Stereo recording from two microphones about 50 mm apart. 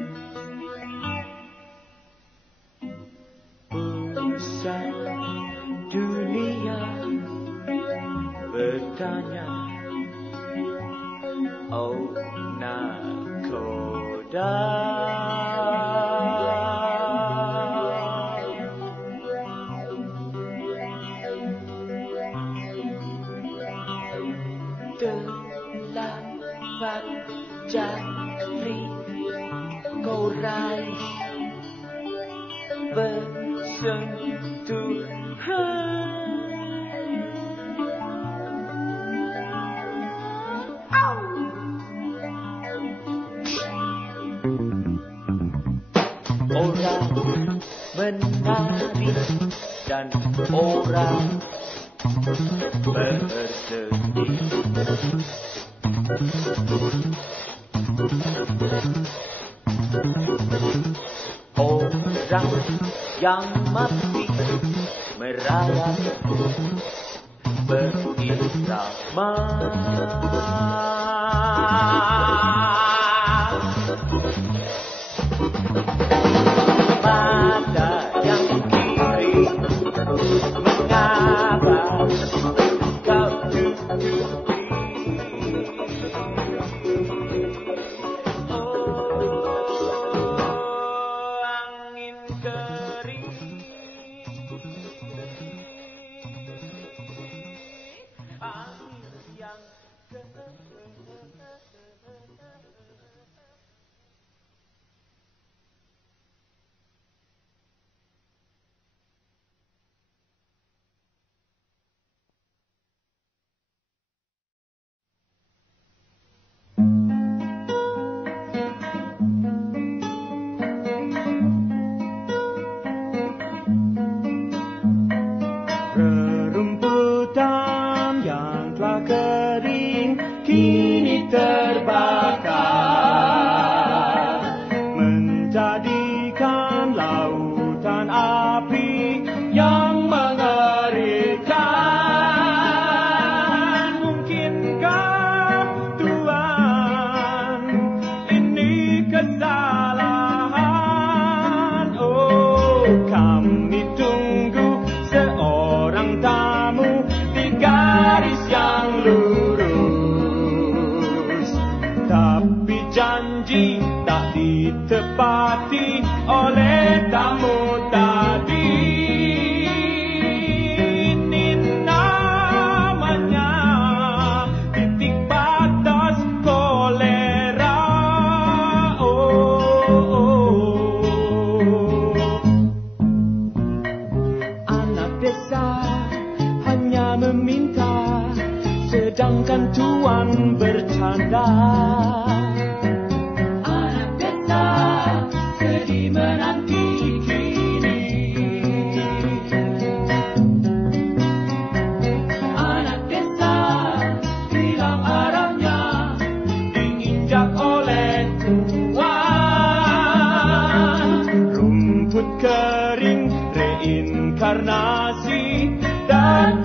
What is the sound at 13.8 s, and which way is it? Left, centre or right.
Music, left.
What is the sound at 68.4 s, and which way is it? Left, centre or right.
Music, centre.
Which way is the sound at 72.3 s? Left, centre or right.
Left.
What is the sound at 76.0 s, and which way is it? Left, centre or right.
Drum, centre.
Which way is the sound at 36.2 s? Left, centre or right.
Left.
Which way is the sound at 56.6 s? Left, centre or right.
Left.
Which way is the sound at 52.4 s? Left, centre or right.
Left.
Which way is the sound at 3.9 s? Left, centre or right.
Left.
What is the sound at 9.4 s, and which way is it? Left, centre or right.
Music, centre.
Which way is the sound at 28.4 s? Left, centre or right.
Left.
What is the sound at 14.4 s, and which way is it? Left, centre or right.
Music, centre.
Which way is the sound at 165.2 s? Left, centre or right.
Centre.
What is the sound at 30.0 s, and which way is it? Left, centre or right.
Music, left.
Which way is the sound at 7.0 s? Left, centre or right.
Centre.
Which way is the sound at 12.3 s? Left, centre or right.
Centre.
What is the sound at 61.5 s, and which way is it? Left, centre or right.
Music, left.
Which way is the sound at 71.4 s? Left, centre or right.
Left.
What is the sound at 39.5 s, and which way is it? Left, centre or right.
Music, left.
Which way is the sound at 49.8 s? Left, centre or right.
Left.